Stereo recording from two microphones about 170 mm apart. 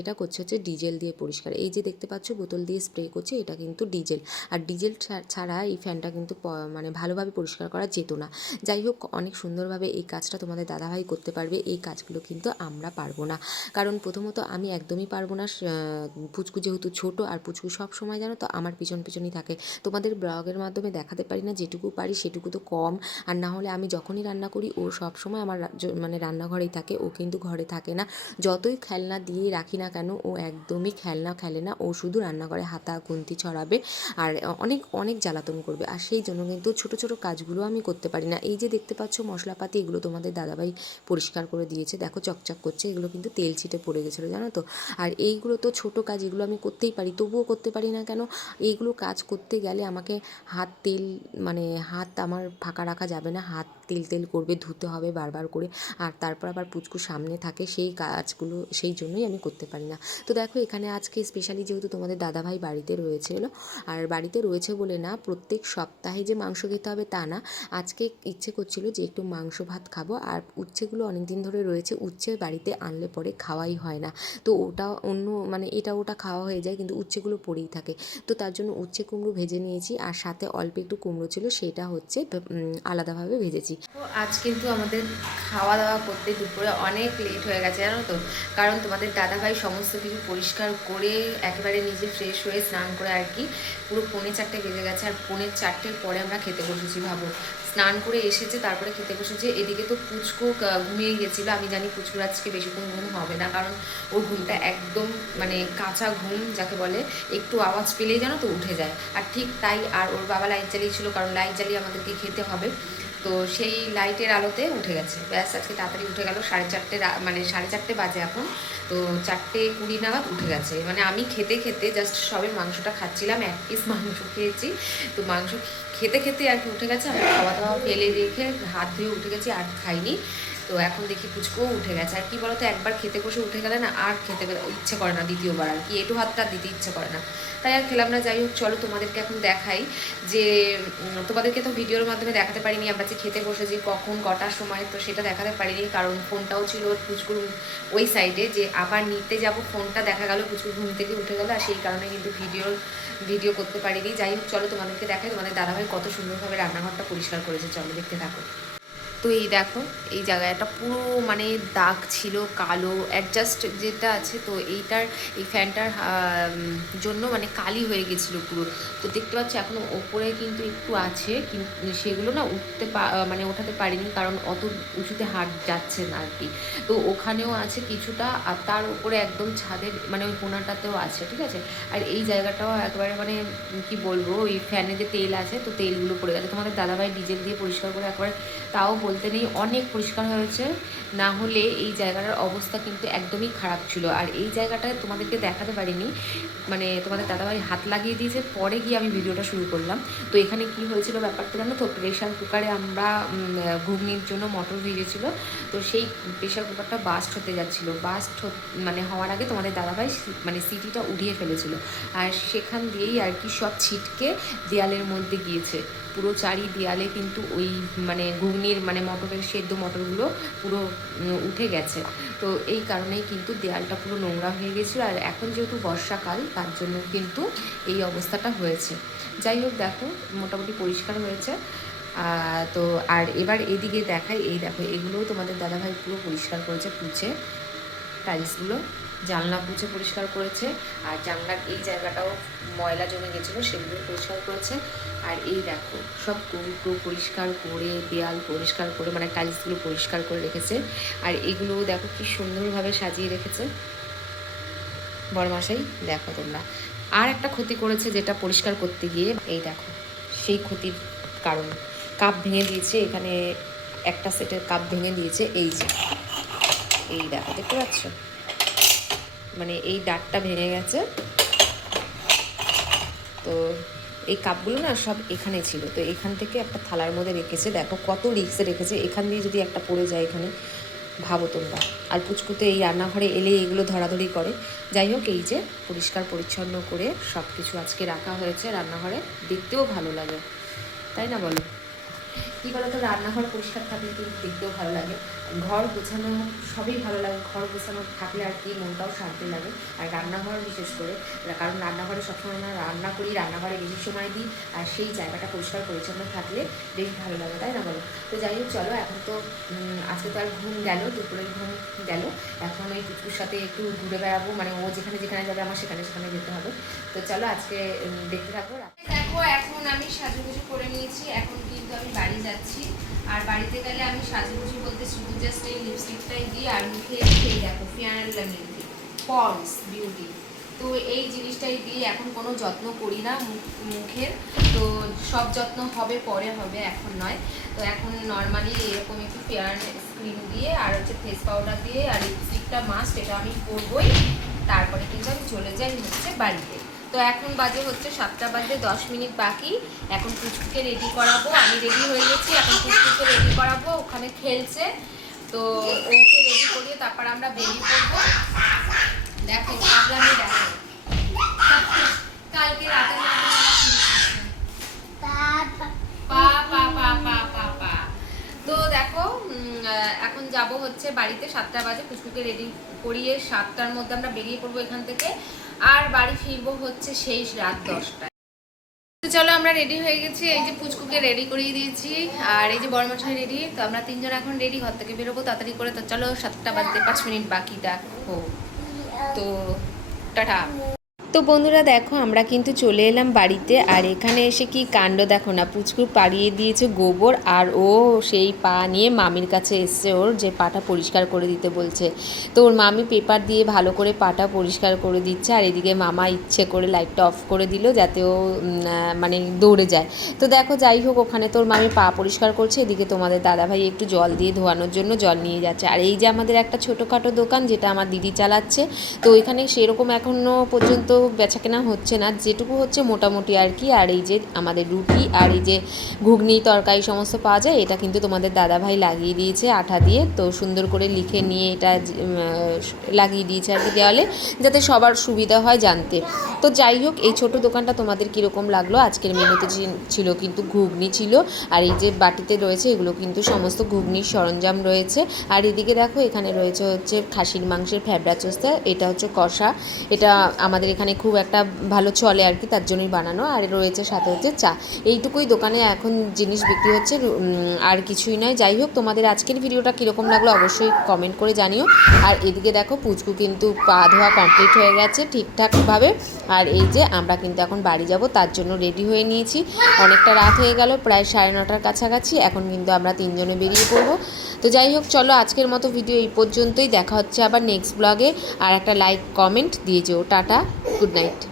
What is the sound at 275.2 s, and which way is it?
A woman's voice, 10° left (ahead or behind).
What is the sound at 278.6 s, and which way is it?
A woman's voice, 10° left (ahead or behind).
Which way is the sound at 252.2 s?
10° left (ahead or behind).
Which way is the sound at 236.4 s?
15° left (ahead or behind).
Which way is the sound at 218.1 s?
10° left (ahead or behind).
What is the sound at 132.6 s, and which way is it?
Speech, centre (ahead or behind).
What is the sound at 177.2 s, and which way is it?
Speech, 5° left (ahead or behind).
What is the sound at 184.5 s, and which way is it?
Speech, 5° left (ahead or behind).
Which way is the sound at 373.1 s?
5° right (ahead or behind).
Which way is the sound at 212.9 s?
10° left (ahead or behind).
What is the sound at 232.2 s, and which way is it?
Speech, 15° left (ahead or behind).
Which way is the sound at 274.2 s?
15° left (ahead or behind).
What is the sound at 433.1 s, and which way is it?
A woman's voice, 30° left (ahead or behind).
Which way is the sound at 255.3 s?
15° left (ahead or behind).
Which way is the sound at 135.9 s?
Centre (ahead or behind).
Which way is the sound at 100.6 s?
5° right (ahead or behind).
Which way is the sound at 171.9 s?
5° left (ahead or behind).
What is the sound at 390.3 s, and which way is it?
A woman's voice, centre (ahead or behind).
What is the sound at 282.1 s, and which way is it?
A woman's voice, 10° left (ahead or behind).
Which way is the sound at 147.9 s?
5° right (ahead or behind).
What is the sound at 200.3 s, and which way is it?
Speech, 10° left (ahead or behind).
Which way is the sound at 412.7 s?
25° left (ahead or behind).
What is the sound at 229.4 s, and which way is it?
Speech, 10° left (ahead or behind).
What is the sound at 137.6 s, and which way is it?
Speech, 5° right (ahead or behind).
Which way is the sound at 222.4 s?
15° left (ahead or behind).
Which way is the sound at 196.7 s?
10° left (ahead or behind).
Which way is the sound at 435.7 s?
25° left (ahead or behind).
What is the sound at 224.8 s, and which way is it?
Speech, 10° left (ahead or behind).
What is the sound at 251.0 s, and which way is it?
Speech, 10° left (ahead or behind).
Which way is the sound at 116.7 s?
Centre (ahead or behind).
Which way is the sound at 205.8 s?
10° left (ahead or behind).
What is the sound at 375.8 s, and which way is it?
A woman's voice, 5° right (ahead or behind).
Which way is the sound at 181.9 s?
5° left (ahead or behind).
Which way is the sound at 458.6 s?
25° left (ahead or behind).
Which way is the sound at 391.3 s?
50° left (ahead or behind).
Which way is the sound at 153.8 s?
Centre (ahead or behind).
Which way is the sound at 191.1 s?
10° left (ahead or behind).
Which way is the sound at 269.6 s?
5° left (ahead or behind).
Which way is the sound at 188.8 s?
5° left (ahead or behind).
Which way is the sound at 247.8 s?
10° left (ahead or behind).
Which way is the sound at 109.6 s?
Centre (ahead or behind).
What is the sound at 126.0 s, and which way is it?
Speech, centre (ahead or behind).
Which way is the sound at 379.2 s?
Centre (ahead or behind).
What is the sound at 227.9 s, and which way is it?
Speech, 15° left (ahead or behind).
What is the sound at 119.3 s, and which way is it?
Speech, 5° right (ahead or behind).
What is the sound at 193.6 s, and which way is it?
Speech, 5° left (ahead or behind).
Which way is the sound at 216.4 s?
10° left (ahead or behind).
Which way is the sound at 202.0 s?
10° left (ahead or behind).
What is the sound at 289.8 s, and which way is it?
A woman's voice, 10° left (ahead or behind).